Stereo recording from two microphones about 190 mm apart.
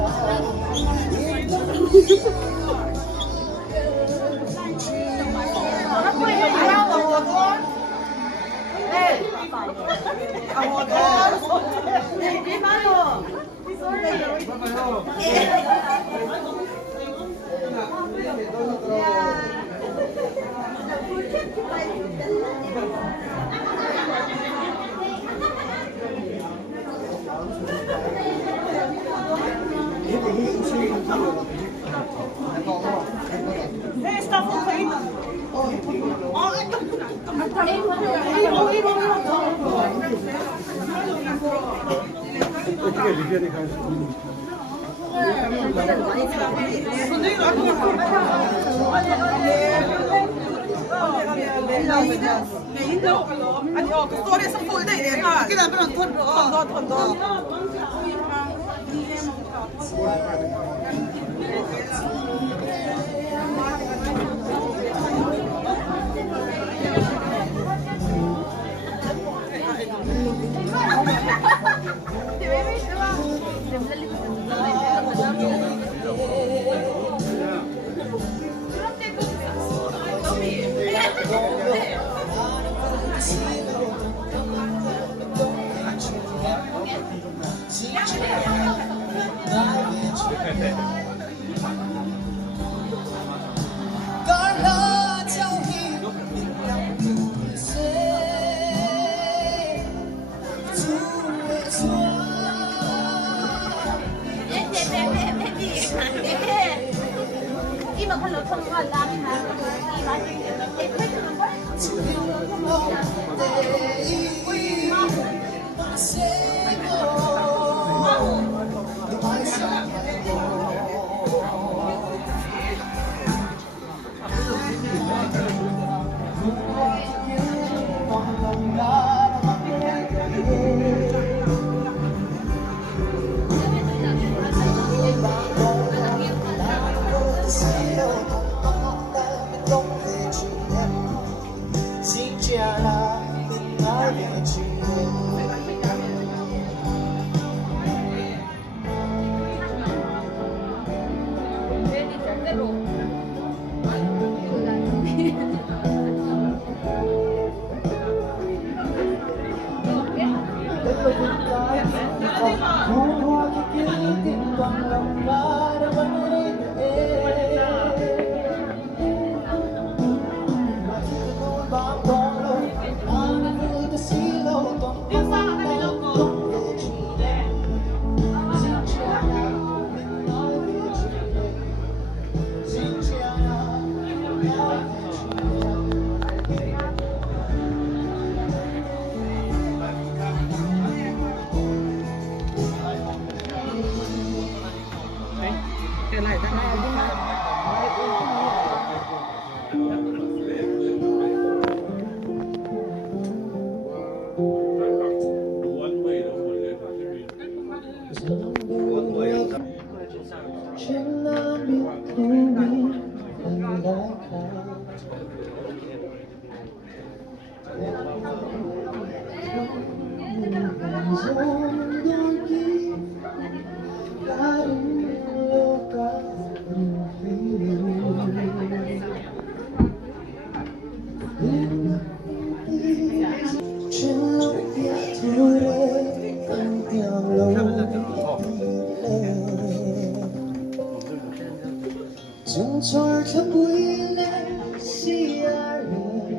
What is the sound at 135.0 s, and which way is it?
Music, 15° right (ahead or behind).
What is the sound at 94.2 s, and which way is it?
Music, centre (ahead or behind).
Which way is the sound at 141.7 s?
15° right (ahead or behind).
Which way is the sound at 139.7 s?
20° right (ahead or behind).